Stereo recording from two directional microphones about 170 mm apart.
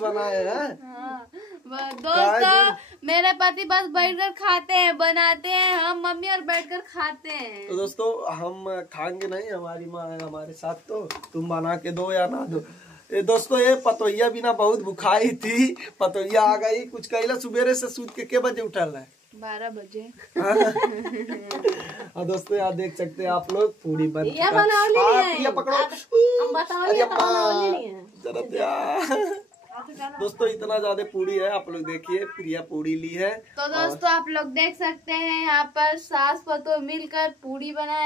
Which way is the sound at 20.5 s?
20° right (ahead or behind).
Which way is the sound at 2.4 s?
40° right (ahead or behind).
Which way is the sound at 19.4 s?
45° right (ahead or behind).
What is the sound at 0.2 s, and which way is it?
Speech, 5° left (ahead or behind).